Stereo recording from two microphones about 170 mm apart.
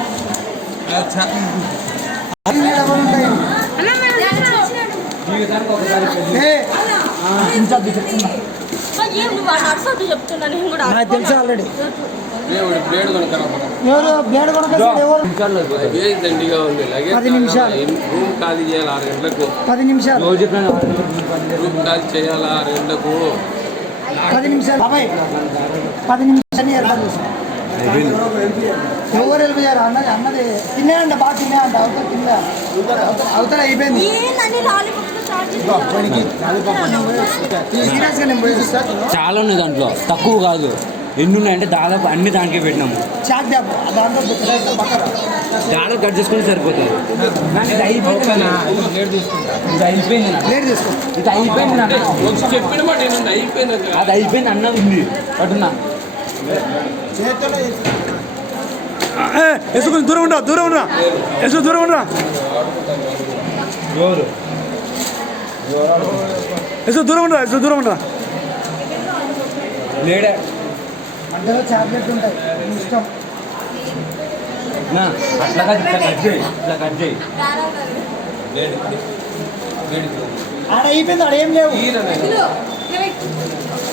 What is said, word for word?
తెలుసు ఆల్రెడీ పది నిమిషాలు రూమ్ ఖాళీ చేయాలి ఆరు గంటలకు పది నిమిషాలు రూమ్ ఖాళీ చేయాలి ఆరు గంటలకు పది నిమిషాలు పది నిమిషాలు ఏర్పాటు చేశారు. ఎవరు వెళ్ళిపోయారు అన్నది అన్నది తినేయండి బాగా తినేయండి అవతల తిన్నా అవతల అయిపోయింది. చాలా ఉన్నాయి దాంట్లో తక్కువ కాదు. ఎన్ని ఉన్నాయంటే దాదాపు అన్ని దానికే పెట్టినాము. దాదాపు కట్ చేసుకుని సరిపోతుంది. కానీ ఇది అయిపోయింది ఇది అయిపోయింది ఇది అయిపోయింది అది అయిపోయింది అన్నది ఉంది పట్టున్నా వేసుకుని దూరం ఉండరా దూరం ఉండరా వేసుకుని దూరం ఉండరా వేసుకు దూరం ఉండరా వేసుకు దూరం ఉండరా లేడే మధ్యలో చాక్లెట్ ఉంటాయి ఇష్టం అట్లా కాదు ఇట్లా కట్ చేయి ఇట్లా కట్ చేయి ఆడ అయిపోయింది ఆడ ఏం లేవు.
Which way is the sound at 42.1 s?
50° right (ahead or behind).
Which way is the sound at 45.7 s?
45° right (ahead or behind).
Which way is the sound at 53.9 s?
45° right (ahead or behind).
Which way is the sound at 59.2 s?
Centre (ahead or behind).